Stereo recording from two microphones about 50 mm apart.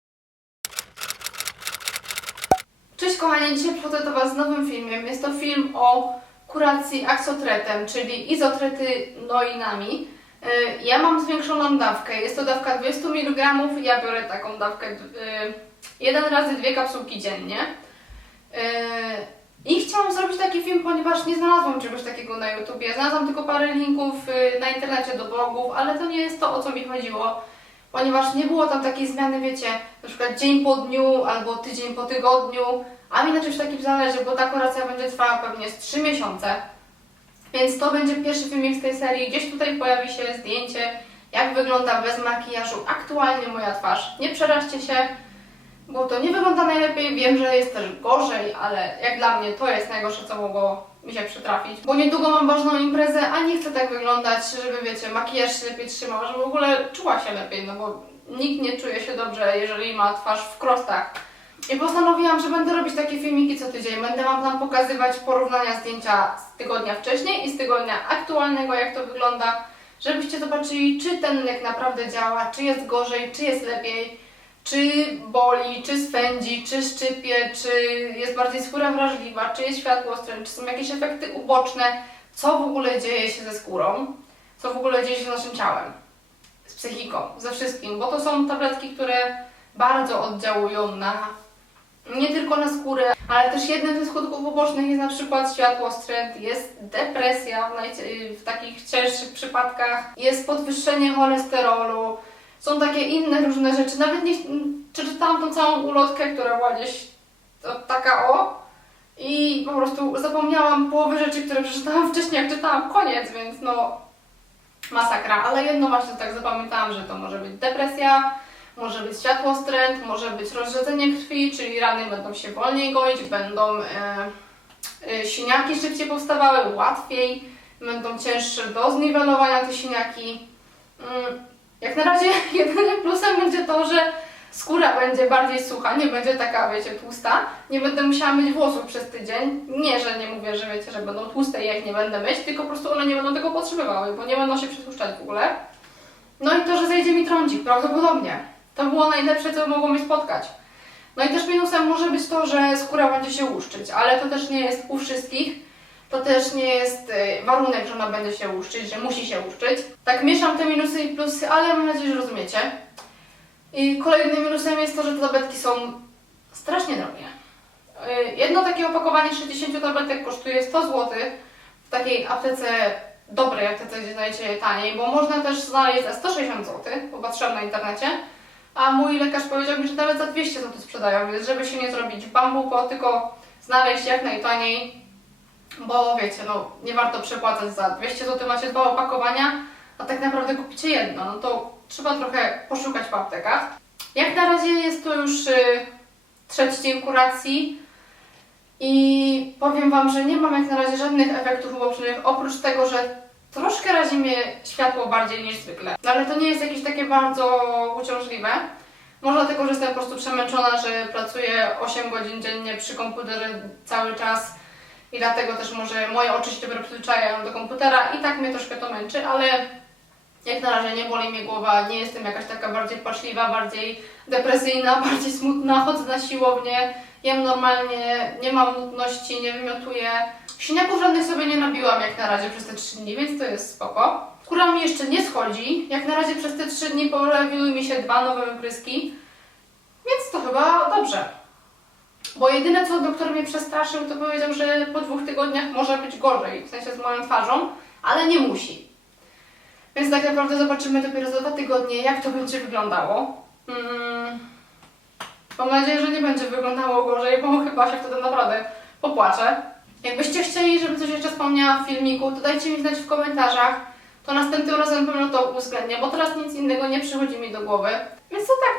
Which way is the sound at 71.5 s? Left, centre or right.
Centre.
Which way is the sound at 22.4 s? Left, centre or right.
Centre.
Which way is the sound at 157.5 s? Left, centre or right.
Centre.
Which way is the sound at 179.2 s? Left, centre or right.
Centre.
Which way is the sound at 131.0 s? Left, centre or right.
Centre.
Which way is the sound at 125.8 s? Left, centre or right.
Centre.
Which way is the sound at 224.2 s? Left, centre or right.
Centre.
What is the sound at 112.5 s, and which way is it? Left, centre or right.
A woman's voice, centre.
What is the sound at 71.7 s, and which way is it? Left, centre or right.
A woman's voice, centre.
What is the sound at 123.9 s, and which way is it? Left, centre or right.
A woman's voice, centre.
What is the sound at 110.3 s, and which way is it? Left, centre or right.
A woman's voice, centre.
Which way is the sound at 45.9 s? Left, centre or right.
Centre.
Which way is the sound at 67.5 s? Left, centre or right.
Centre.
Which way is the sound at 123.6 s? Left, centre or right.
Centre.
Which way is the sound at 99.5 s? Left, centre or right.
Centre.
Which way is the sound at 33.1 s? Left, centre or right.
Centre.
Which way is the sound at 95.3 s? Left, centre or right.
Centre.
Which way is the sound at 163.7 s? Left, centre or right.
Centre.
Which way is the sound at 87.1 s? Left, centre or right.
Centre.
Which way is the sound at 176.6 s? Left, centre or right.
Centre.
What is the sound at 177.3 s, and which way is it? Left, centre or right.
A woman's voice, centre.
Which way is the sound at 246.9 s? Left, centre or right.
Centre.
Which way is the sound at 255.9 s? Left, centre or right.
Centre.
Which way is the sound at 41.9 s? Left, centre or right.
Centre.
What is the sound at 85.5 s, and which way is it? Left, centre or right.
A woman's voice, centre.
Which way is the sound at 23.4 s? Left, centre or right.
Centre.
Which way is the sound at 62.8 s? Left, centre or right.
Centre.